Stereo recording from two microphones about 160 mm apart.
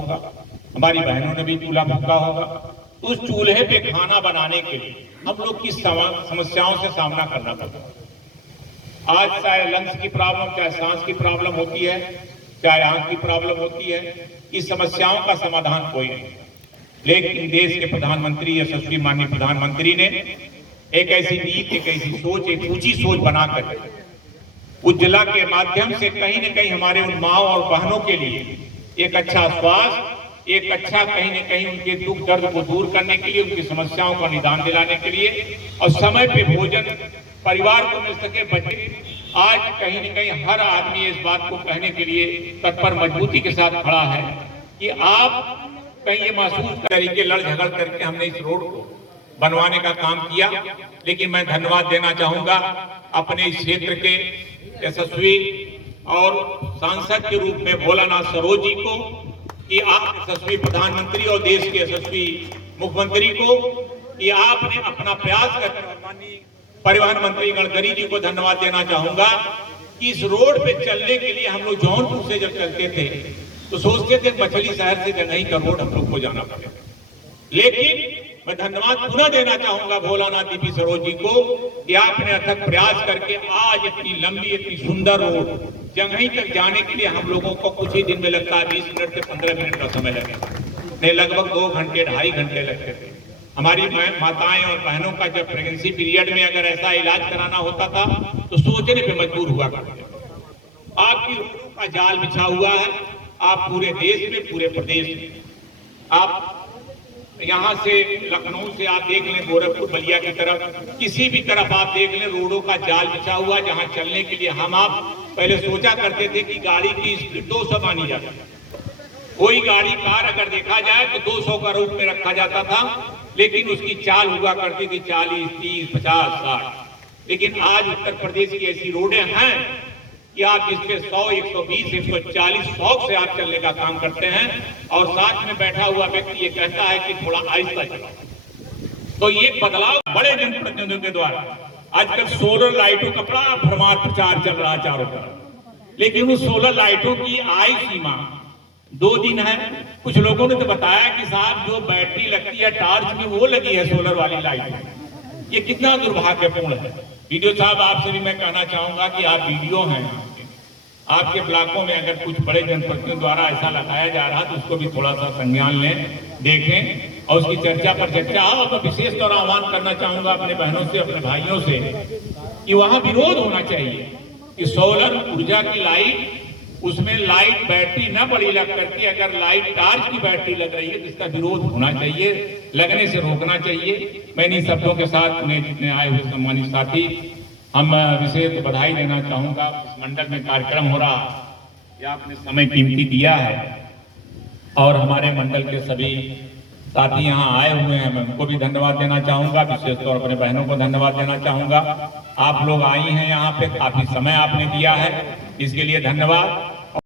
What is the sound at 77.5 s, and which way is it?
A man's voice, 50° left (ahead or behind).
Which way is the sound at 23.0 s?
50° left (ahead or behind).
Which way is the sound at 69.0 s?
50° left (ahead or behind).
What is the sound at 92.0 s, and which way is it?
A man's voice, 50° left (ahead or behind).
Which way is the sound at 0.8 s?
50° left (ahead or behind).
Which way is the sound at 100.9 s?
50° left (ahead or behind).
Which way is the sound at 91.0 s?
50° left (ahead or behind).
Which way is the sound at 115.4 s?
50° left (ahead or behind).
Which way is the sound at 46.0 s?
40° left (ahead or behind).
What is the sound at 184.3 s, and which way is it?
A man's voice, 40° left (ahead or behind).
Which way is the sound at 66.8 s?
50° left (ahead or behind).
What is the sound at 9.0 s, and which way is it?
A man's voice, 45° left (ahead or behind).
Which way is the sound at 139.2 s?
45° left (ahead or behind).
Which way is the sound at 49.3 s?
45° left (ahead or behind).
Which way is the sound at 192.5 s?
40° left (ahead or behind).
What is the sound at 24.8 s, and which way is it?
A man's voice, 50° left (ahead or behind).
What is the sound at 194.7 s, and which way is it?
A man's voice, 40° left (ahead or behind).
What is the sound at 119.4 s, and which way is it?
A man's voice, 45° left (ahead or behind).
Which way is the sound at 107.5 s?
40° left (ahead or behind).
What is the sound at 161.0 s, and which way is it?
A man's voice, 40° left (ahead or behind).